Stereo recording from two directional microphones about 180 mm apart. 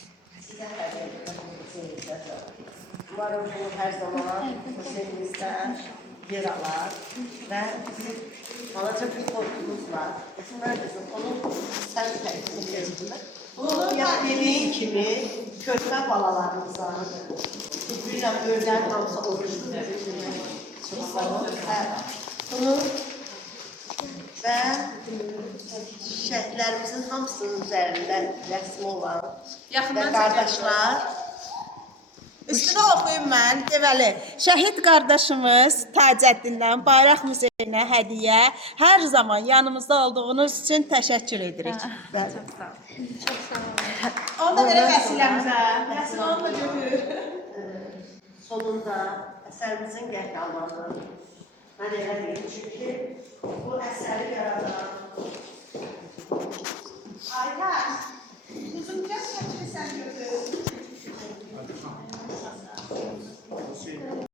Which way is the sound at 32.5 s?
25° right (ahead or behind).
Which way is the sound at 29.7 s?
Centre (ahead or behind).